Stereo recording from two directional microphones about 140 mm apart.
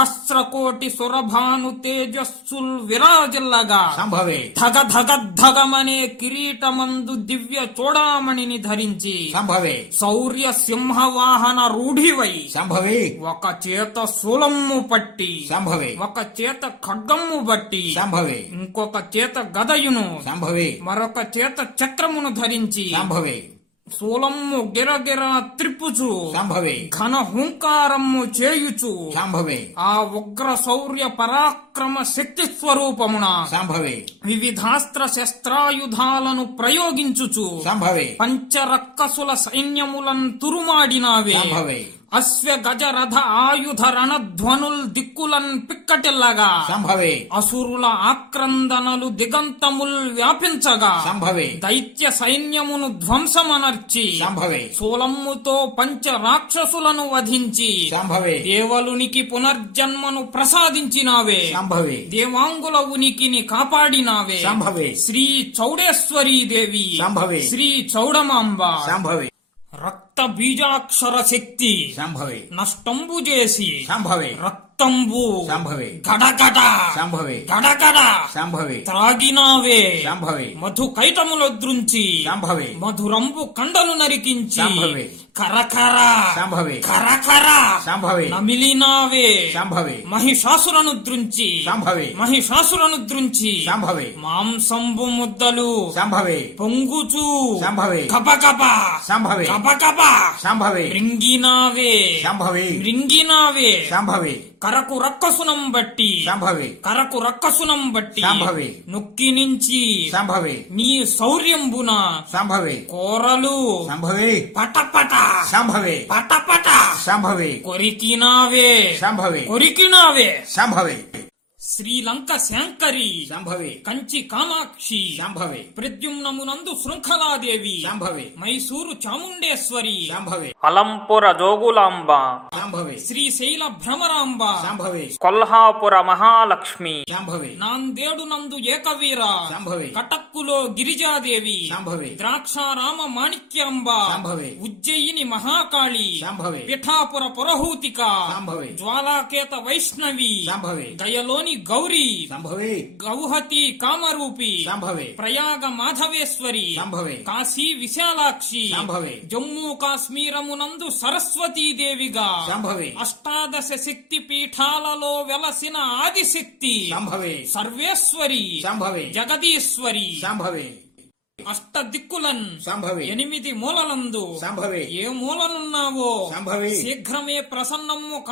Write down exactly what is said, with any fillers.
అస్త్రకోటి సురభాను తేజస్సుల్ విరాజిల్లగా సంభవే ధగ ధగ ధగమనే కిరీటమందు దివ్య చూడామణిని ధరించి సంభవే శౌర్య సింహవాహన రూఢివై సంభవే ఒక చేత శూలమ్ము పట్టి సంభవే ఒక చేత ఖడ్గమ్ము బట్టి సంభవే ఇంకొక చేత గదయును సంభవే మరొక చేత చక్రమును ధరించి సంభవే శూలమ్ము గిరగిర త్రిప్పుచు సంభవే ఘన హుంకారమ్ము చేయుచు సంభవే ఆ ఉగ్ర శౌర్య పరాక్రమ శక్తి స్వరూపమున సంభవే వివిధాస్త్ర శస్త్రాయుధాలను ప్రయోగించుచు సంభవే పంచరక్కసుల సైన్యములను తురుమాడినావే సంభవే అశ్వ గజ రథ ఆయుధ రణధ్వనుల్ దిక్కులన్ పిక్కటిల్లగా సంభవే అసురుల ఆక్రందనలు దిగంతముల్ వ్యాపించగా సంభవే దైత్య సైన్యమును ధ్వంసమనర్చి సంభవే శూలమ్ముతో పంచ రాక్షసులను వధించి సంభవే దేవలునికి పునర్జన్మను ప్రసాదించినావే సంభవే దేవాంగుల ఉనికిని కాపాడినావే సంభవే శ్రీ చౌడేశ్వరీ దేవి సంభవే శ్రీ చౌడమాంబ సంభవే రక్త బీజాక్షర శక్తి సంభవే నష్టంబు చేసి సంభవే రక్తంబు సంభవే గడగడ సంభవే గడగడ సంభవే త్రాగినావే సంభవే మధు కైటముల ద్రుంచి సంభవే మధురంబు కండలు నరికించి సంభవే కరకర సంభవే కరకర సంభవే నమిలినావే సంభవే మహిషాసురను ద్రుంచి సంభవే మహిషాసురను ద్రుంచి సంభవే మాంసంబు ముద్దలు సంభవే పొంగుచు సంభవే కపకప సంభవే కపకప సంభవే రింగినావే సంభవే రింగినావే సంభవే కరకు రక్కసునం బట్టి సంభవే కరకు రక్కసునం బట్టి సంభవే నొక్కి నుంచి సంభవే నీ శౌర్యంబున సంభవే కోరలు సంభవే పటపట సంభవే పటపట సంభవే కొరికినావే సంభవే కొరికినావే సంభవే శ్రీలంక శంకరి సంభవే కంచి కామాక్షి సంభవే ప్రద్యుమ్నమునందు శృంఖలాదేవి సంభవే మైసూరు చాముండేశ్వరి సంభవే అలంపుర జోగులాంబ సంభవే శ్రీశైల భ్రమరాంబ సంభవే కొల్హాపుర మహాలక్ష్మి సంభవే నాందేడు నందు ఏకవీర సంభవే కటక్కులో గిరిజాదేవి సంభవే ద్రాక్షారామ మాణిక్యాంబ సంభవే ఉజ్జయిని మహాకాళి సంభవే పిఠాపుర పురహూతిక సంభవే జ్వాలాకేత వైష్ణవి సంభవే గయలోని గౌరీ సంభవే గౌహతి కామరూపి సంభవే ప్రయాగ మాధవేశ్వరి సంభవే కాశీ విశాలాక్షి సంభవే జమ్మూ కాశ్మీరమునందు సరస్వతీదేవిగా సంభవే అష్టాదశ శక్తి పీఠాలలో వెలసిన ఆదిశక్తి సంభవే సర్వేశ్వరి సంభవే జగదీశ్వరి సంభవే అష్ట దిక్కులన్ సంభవే ఎనిమిది మూలలందు సంభవే ఏ మూలనున్నావో సంభవే శీఘ్రమే ప్రసన్నము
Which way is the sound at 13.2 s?
30° left (ahead or behind).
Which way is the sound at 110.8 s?
45° left (ahead or behind).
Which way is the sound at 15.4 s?
45° left (ahead or behind).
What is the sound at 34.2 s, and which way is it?
Speech, 30° left (ahead or behind).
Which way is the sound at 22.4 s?
35° left (ahead or behind).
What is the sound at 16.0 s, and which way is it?
Speech, 30° left (ahead or behind).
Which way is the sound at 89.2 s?
40° left (ahead or behind).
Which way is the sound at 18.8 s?
30° left (ahead or behind).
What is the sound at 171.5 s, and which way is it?
Speech, 50° left (ahead or behind).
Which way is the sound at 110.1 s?
25° left (ahead or behind).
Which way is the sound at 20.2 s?
40° left (ahead or behind).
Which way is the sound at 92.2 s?
45° left (ahead or behind).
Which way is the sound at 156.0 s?
50° left (ahead or behind).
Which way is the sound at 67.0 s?
30° left (ahead or behind).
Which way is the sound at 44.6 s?
35° left (ahead or behind).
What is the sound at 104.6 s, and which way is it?
A man's voice, 40° left (ahead or behind).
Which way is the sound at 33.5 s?
50° left (ahead or behind).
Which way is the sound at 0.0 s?
45° left (ahead or behind).